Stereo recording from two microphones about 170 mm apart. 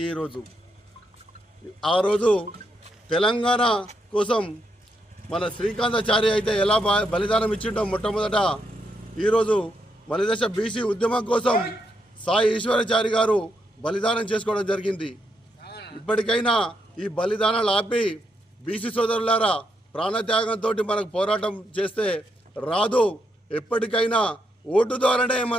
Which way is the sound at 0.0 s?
5° left (ahead or behind).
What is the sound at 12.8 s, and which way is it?
A man's voice, 5° left (ahead or behind).